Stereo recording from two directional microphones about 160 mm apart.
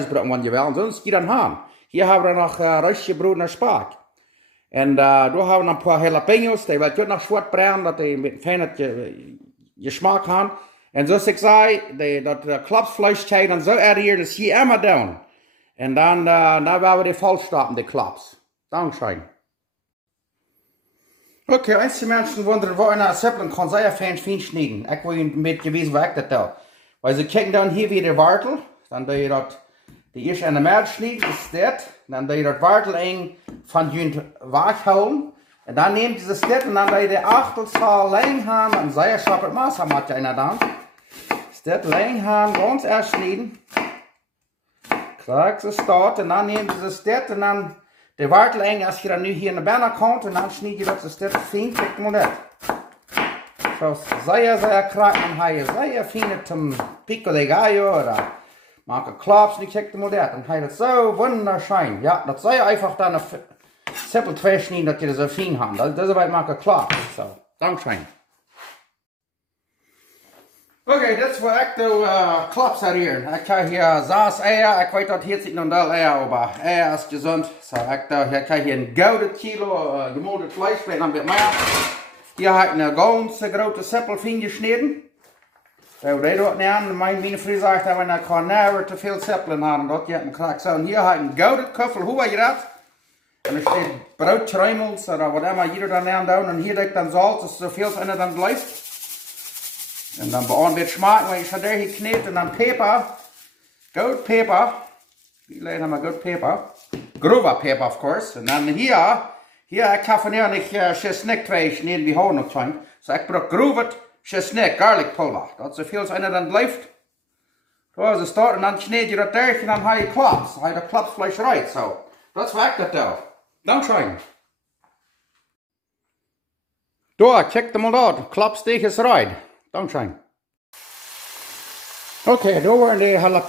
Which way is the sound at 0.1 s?
35° right (ahead or behind).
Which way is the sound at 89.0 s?
Centre (ahead or behind).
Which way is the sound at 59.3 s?
30° right (ahead or behind).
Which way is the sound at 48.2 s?
35° right (ahead or behind).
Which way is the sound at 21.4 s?
90° right.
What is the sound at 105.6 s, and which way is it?
Speech, 5° left (ahead or behind).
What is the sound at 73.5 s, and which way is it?
Speech, 5° left (ahead or behind).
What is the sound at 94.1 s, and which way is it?
Speech, 25° left (ahead or behind).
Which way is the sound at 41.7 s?
35° right (ahead or behind).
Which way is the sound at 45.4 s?
40° right (ahead or behind).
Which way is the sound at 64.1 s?
30° right (ahead or behind).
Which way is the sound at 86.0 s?
15° left (ahead or behind).